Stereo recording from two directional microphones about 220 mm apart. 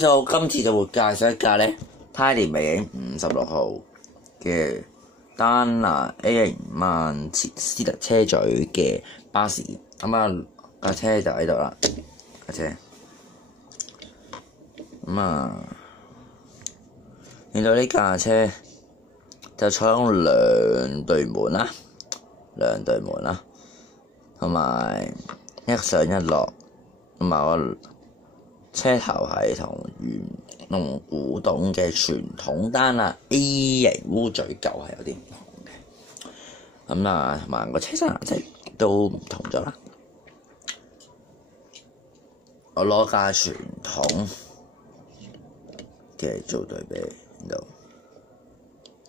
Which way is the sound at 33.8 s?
35° left (ahead or behind).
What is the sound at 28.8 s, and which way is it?
Speech, 30° left (ahead or behind).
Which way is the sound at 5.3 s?
15° left (ahead or behind).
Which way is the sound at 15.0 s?
20° left (ahead or behind).